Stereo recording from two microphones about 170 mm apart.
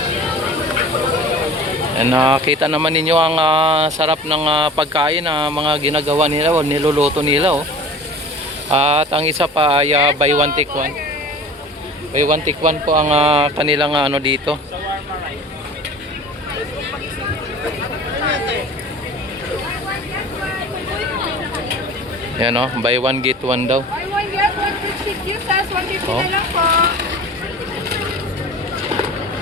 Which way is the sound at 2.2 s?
30° right (ahead or behind).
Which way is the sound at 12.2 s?
50° right (ahead or behind).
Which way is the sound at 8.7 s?
40° right (ahead or behind).